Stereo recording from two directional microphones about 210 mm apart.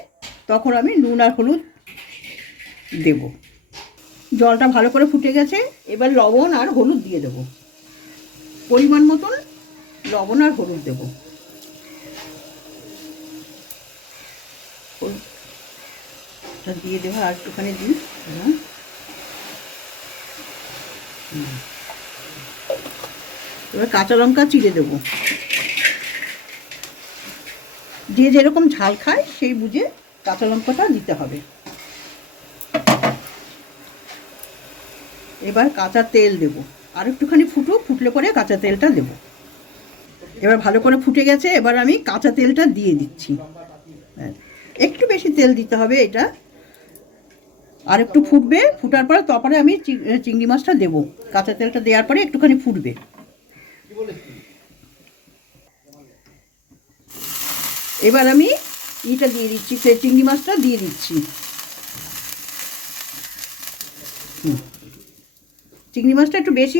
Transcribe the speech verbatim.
তখন আমি নুন আর হলুদ দেব। জলটা ভালো করে ফুটে গেছে, এবার লবণ আর হলুদ দিয়ে দেব। পরিমাণ মতন লবণ আর হলুদ দেব। দিয়ে দেবো আর একটুখানি দিই। এবার কাঁচা লঙ্কা চিড়ে দেবো। যে যেরকম ঝাল খায় সেই বুঝে কাঁচা লঙ্কাটা দিতে হবে। এবার কাঁচা তেল দেব। আর একটুখানি ফুটুক, ফুটলে পরে কাঁচা তেলটা দেব। এবার ভালো করে ফুটে গেছে, এবার আমি কাঁচা তেলটা দিয়ে দিচ্ছি। একটু বেশি তেল দিতে হবে এটা। আর একটু ফুটবে, ফুটার পরে তারপরে আমি চিংড়ি মাছটা দেবো। কাঁচা তেলটা দেওয়ার পরে একটুখানি ফুটবে। এবার আমি এটা দিয়ে দিচ্ছি, সেই চিংড়ি মাছটা দিয়ে দিচ্ছি। চিংড়ি মাছটা একটু বেশি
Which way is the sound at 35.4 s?
60° left (ahead or behind).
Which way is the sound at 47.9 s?
55° left (ahead or behind).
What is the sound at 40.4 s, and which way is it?
Speech, 55° left (ahead or behind).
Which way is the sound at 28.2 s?
55° left (ahead or behind).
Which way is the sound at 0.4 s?
60° left (ahead or behind).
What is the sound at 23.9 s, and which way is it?
Speech, 60° left (ahead or behind).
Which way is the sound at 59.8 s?
50° left (ahead or behind).